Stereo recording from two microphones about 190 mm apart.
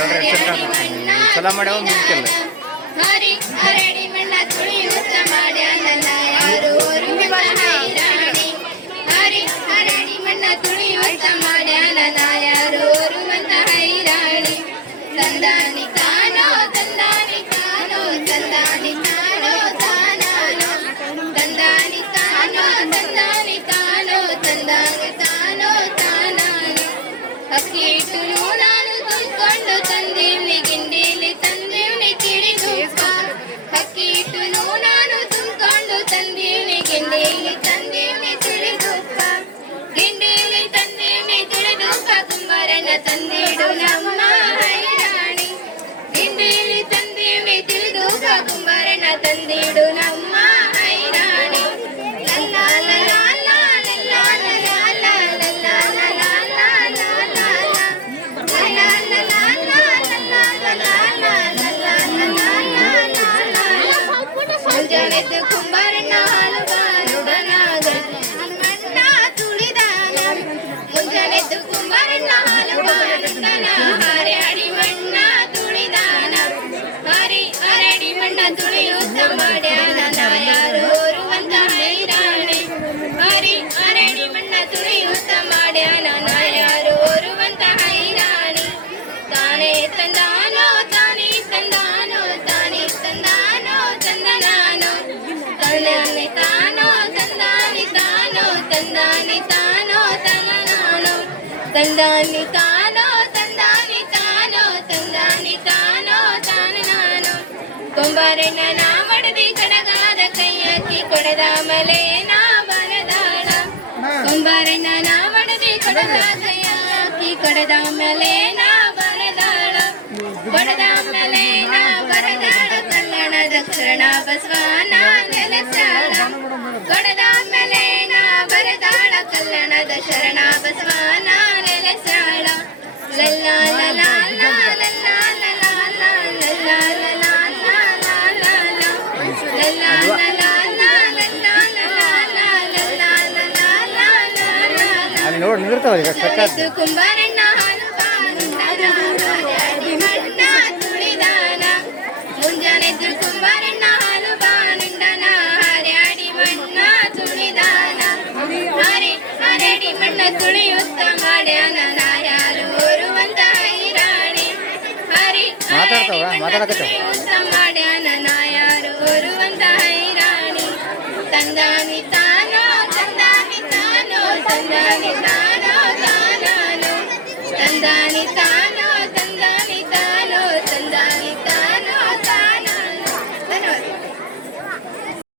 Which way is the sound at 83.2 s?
35° right (ahead or behind).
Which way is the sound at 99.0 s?
35° right (ahead or behind).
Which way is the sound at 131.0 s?
40° right (ahead or behind).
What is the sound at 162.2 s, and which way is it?
Music, 40° right (ahead or behind).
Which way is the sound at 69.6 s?
40° right (ahead or behind).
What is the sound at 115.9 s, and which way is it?
Music, 40° right (ahead or behind).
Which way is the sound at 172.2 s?
35° right (ahead or behind).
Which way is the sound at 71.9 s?
40° right (ahead or behind).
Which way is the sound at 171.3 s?
35° right (ahead or behind).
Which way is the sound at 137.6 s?
40° right (ahead or behind).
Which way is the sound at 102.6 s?
35° right (ahead or behind).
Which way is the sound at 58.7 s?
40° right (ahead or behind).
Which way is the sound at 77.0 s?
40° right (ahead or behind).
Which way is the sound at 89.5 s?
35° right (ahead or behind).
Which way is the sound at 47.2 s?
45° right (ahead or behind).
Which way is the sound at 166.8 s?
35° right (ahead or behind).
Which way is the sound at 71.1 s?
40° right (ahead or behind).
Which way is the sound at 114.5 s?
35° right (ahead or behind).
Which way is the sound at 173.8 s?
35° right (ahead or behind).